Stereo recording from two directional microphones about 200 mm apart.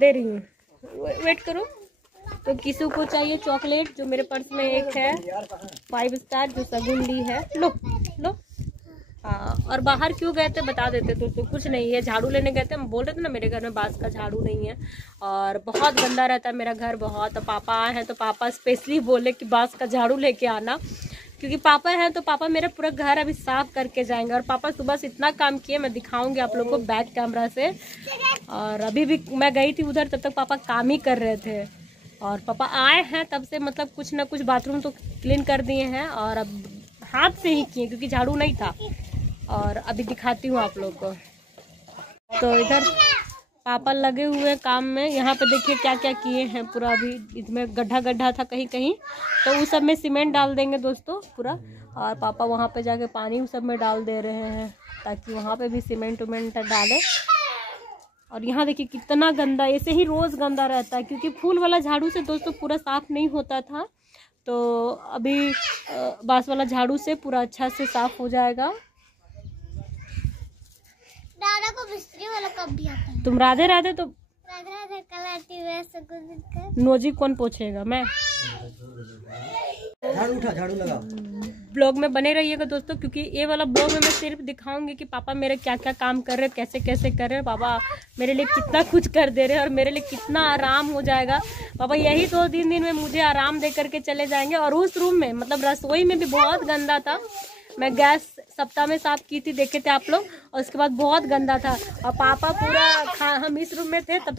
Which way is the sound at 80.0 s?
55° right (ahead or behind).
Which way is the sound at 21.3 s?
Centre (ahead or behind).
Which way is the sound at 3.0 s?
20° left (ahead or behind).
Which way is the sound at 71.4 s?
5° right (ahead or behind).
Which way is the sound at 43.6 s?
15° right (ahead or behind).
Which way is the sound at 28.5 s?
5° right (ahead or behind).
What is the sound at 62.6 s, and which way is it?
Speech, 5° left (ahead or behind).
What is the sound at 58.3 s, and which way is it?
A woman's voice, 10° left (ahead or behind).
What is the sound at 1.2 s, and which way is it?
Speech, 5° right (ahead or behind).